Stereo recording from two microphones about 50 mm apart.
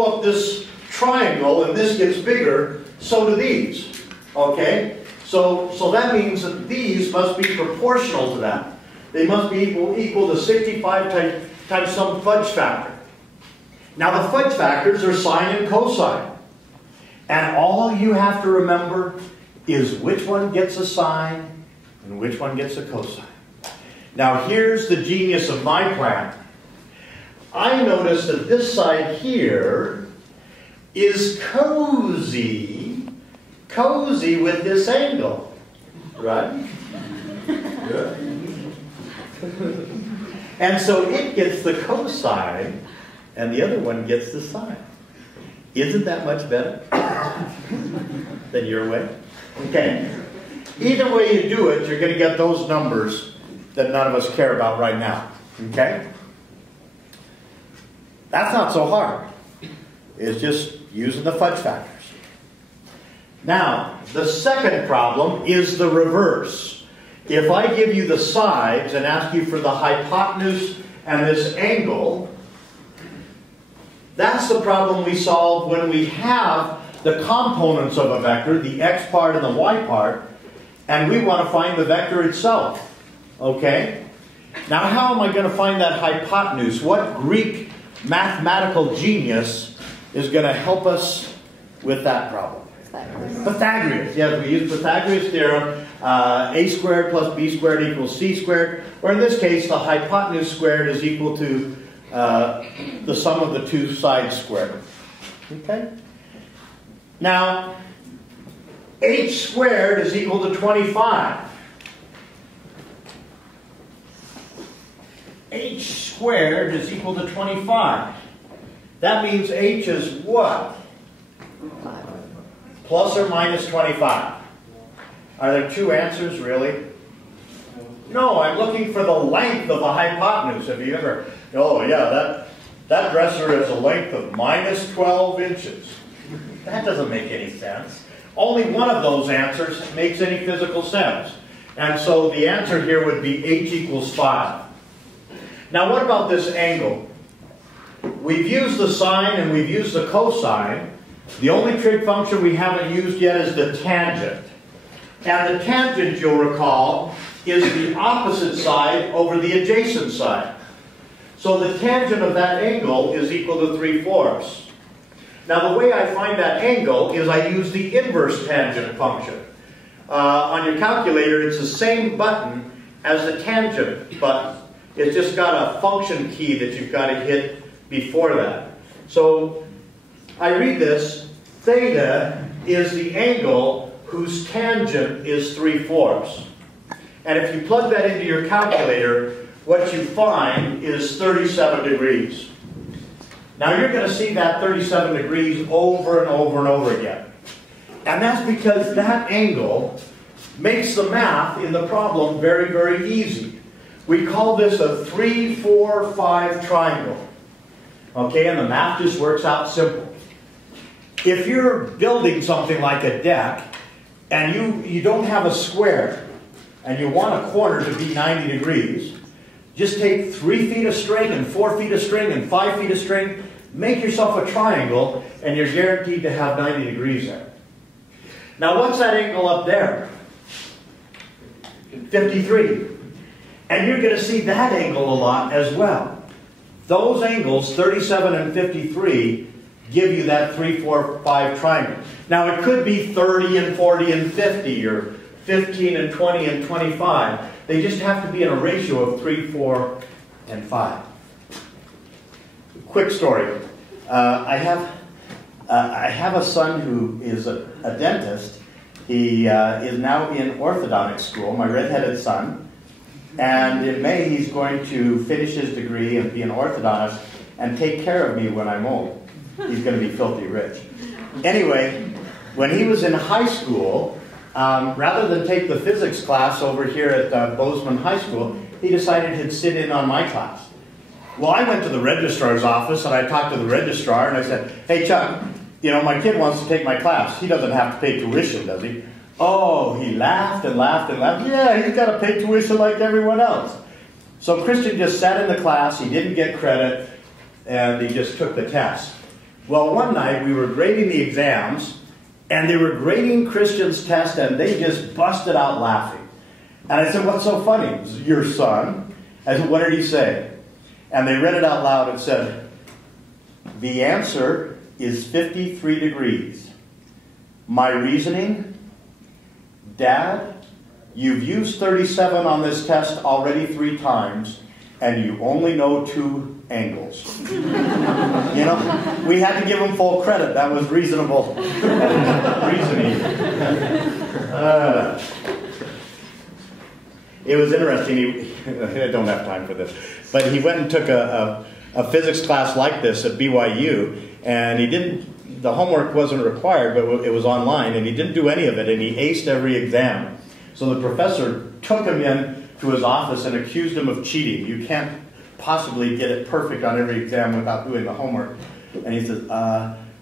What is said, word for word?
up this triangle and this gets bigger, so do these. Okay? So, so that means that these must be proportional to that. They must be equal, equal to sixty-five times, times some fudge factor. Now the fudge factors are sine and cosine. And all you have to remember is which one gets a sine and which one gets a cosine. Now here's the genius of my plan. I notice that this side here is cozy, cozy with this angle, right? Yeah. And so it gets the cosine and the other one gets the sine. Isn't that much better than your way? Okay. Either way you do it, you're going to get those numbers that none of us care about right now. Okay? That's not so hard. It's just using the fudge factors. Now, the second problem is the reverse. If I give you the sides and ask you for the hypotenuse and this angle, that's the problem we solve when we have the components of a vector, the x part and the y part, and we want to find the vector itself. Okay? Now how am I going to find that hypotenuse? What Greek mathematical genius is going to help us with that problem? Pythagoras. Pythagoras. Yes, we use Pythagoras' theorem. Uh, a squared plus b squared equals c squared. Or in this case, the hypotenuse squared is equal to uh, the sum of the two sides squared. Okay? Now, h squared is equal to twenty-five. H squared is equal to twenty-five. That means h is what? Plus or minus twenty-five. Are there two answers, really? No, I'm looking for the length of the hypotenuse. Have you ever, oh yeah, that, that dresser has a length of minus twelve inches. That doesn't make any sense. Only one of those answers makes any physical sense. And so the answer here would be h equals five. Now what about this angle? We've used the sine and we've used the cosine. The only trig function we haven't used yet is the tangent. And the tangent, you'll recall, is the opposite side over the adjacent side. So the tangent of that angle is equal to three fourths. Now the way I find that angle is I use the inverse tangent function. Uh, on your calculator, it's the same button as the tangent button. It's just got a function key that you've got to hit before that. So I read this, theta is the angle whose tangent is three fourths. And if you plug that into your calculator, what you find is thirty-seven degrees. Now you're going to see that thirty-seven degrees over and over and over again. And that's because that angle makes the math in the problem very, very easy. We call this a three, four, five triangle. Okay, and the math just works out simple. If you're building something like a deck, and you, you don't have a square, and you want a corner to be ninety degrees, just take three feet of string and four feet of string and five feet of string, make yourself a triangle, and you're guaranteed to have ninety degrees there. Now what's that angle up there? fifty-three. And you're going to see that angle a lot as well. Those angles, thirty-seven and fifty-three, give you that three, four, five triangle. Now it could be thirty and forty and fifty, or fifteen and twenty and twenty-five. They just have to be in a ratio of three, four, and five. Quick story. Uh, I have uh, I have a son who is a, a dentist. He uh, is now in orthodontic school, my redheaded son. And in May he's going to finish his degree and be an orthodontist and take care of me when I'm old. He's going to be filthy rich. Anyway, when he was in high school, um, rather than take the physics class over here at uh, Bozeman High School, he decided he'd sit in on my class. Well, I went to the registrar's office and I talked to the registrar and I said, hey Chuck, you know, my kid wants to take my class. He doesn't have to pay tuition, does he? Oh, he laughed and laughed and laughed. Yeah, he's got to pay tuition like everyone else. So Christian just sat in the class, he didn't get credit, and he just took the test. Well, one night we were grading the exams, and they were grading Christian's test, and they just busted out laughing. And I said, what's so funny? It was your son. I said, what did he say? And they read it out loud and said, the answer is fifty-three degrees. My reasoning? Dad, you've used thirty-seven on this test already three times, and you only know two angles. You know, we had to give him full credit. That was reasonable reasoning. Uh, it was interesting. He, I don't have time for this, but he went and took a, a, a physics class like this at B Y U, and he didn't. The homework wasn't required, but it was online, and he didn't do any of it, and he aced every exam. So the professor took him in to his office and accused him of cheating. You can't possibly get it perfect on every exam without doing the homework. And he says, uh,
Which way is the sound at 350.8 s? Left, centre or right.
Centre.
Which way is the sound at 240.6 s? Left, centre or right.
Left.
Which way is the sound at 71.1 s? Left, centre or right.
Centre.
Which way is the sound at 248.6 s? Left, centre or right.
Left.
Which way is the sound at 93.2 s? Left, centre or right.
Right.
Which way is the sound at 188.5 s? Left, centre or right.
Centre.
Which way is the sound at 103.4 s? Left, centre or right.
Right.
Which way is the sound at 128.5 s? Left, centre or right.
Left.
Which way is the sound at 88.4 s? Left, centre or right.
Centre.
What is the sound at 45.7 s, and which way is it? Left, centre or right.
A man's voice, right.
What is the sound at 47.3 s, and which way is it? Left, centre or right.
Speech, centre.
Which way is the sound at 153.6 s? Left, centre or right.
Centre.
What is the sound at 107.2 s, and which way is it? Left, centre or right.
A man's voice, right.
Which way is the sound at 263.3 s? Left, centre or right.
Left.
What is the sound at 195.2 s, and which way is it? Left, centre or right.
A man's voice, left.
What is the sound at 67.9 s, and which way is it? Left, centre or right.
A man's voice, right.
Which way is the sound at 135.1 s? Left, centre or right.
Left.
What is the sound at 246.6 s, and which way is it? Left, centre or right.
Speech, centre.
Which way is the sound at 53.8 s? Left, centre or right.
Right.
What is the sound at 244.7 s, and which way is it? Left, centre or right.
Speech, centre.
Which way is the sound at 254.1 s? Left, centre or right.
Left.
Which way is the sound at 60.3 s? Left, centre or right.
Right.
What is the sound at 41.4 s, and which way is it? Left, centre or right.
A man's voice, right.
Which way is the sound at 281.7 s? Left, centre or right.
Left.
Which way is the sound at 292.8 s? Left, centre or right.
Left.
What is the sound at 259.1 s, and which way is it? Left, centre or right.
A man's voice, left.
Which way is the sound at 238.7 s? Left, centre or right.
Left.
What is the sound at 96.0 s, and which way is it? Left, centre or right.
A man's voice, centre.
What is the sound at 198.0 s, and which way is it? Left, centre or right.
A man's voice, left.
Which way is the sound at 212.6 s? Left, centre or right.
Left.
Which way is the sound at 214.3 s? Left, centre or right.
Left.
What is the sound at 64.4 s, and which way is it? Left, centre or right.
A man's voice, centre.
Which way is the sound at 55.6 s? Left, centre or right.
Centre.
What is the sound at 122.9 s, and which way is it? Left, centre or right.
A man's voice, left.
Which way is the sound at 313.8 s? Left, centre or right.
Left.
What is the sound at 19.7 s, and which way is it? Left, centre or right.
Speech, left.